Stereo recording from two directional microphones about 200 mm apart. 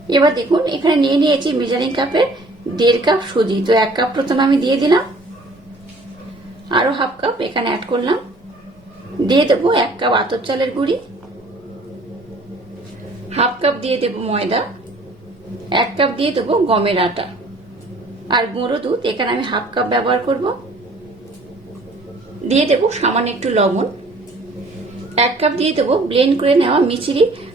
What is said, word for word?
এবার দেখুন এখানে নিয়ে নিয়েছি মেজারিং কাপের দেড় কাপ সুজি। তো এক কাপ প্রথমে আমি দিয়ে দিলাম, আরো হাফ কাপ এখানে অ্যাড করলাম। দিয়ে দেবো এক কাপ আতপ চালের গুঁড়ি, হাফ কাপ দিয়ে দেবো ময়দা, এক কাপ দিয়ে দেবো গমের আটা, আর গুঁড়ো দুধ এখানে আমি হাফ কাপ ব্যবহার করব। দিয়ে দেবো সামান্য একটু লবণ, এক কাপ দিয়ে দেবো ব্লেন্ড করে নেওয়া মিছরি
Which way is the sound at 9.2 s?
20° right (ahead or behind).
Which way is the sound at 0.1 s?
20° right (ahead or behind).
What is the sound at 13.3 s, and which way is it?
A woman's voice, 30° right (ahead or behind).